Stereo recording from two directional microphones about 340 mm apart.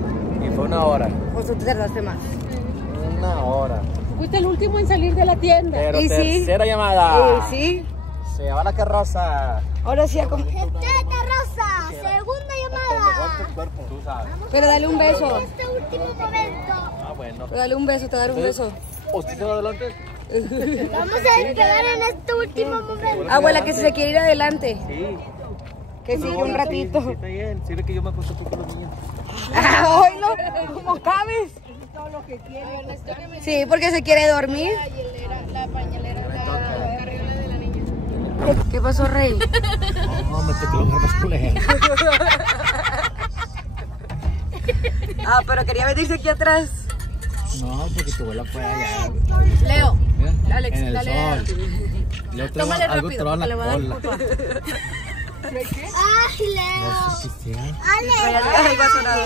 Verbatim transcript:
Y fue una hora. Pues tú te tardaste más. Una hora. Fuiste el último en salir de la tienda. Pero ¿y tercera sí? llamada. ¿Y sí? Se va la carroza. Ahora sí, como... Esta carroza, segunda llamada. Tú sabes. Pero dale un beso. En este último momento. Ah, bueno. Pero dale un beso, te daré un beso. ¿Usted se va adelante? Vamos a despegar en este último momento. Abuela, que si se quiere ir adelante. Sí. Que sigue no, un ratito. Sí, sí, está bien. Sirve que yo me acuesto con los niños. Ah, oílo, ¿cómo cabes? Todo lo que quiere. Sí, porque se quiere dormir. La pañalera, la carriola de la niña. ¿Qué pasó, Rey? No, me tocó los colegios. Ah, pero quería meterse aquí atrás. No, porque tu abuela fue allá. Leo, ¿eh? Alex, en el dale. Sol. Leo, tómale rápido, que le va a dar papá. ¿Qué? ¡Ay, Leo! No sé qué sea. ¡Ale!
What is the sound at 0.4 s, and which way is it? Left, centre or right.
Speech, centre.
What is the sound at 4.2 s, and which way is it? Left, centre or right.
Speech, left.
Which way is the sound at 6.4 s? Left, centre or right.
Centre.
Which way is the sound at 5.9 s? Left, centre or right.
Centre.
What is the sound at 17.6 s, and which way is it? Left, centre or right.
A man's voice, centre.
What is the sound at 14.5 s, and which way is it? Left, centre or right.
A man's voice, centre.